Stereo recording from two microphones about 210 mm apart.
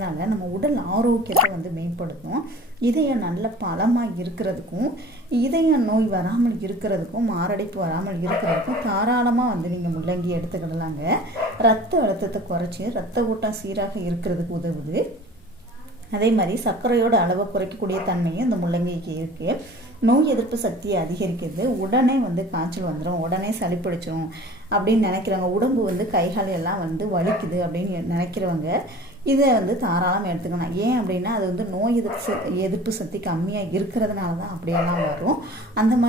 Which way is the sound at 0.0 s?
50° right (ahead or behind).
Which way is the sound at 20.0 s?
55° right (ahead or behind).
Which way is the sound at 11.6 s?
55° right (ahead or behind).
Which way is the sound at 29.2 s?
50° right (ahead or behind).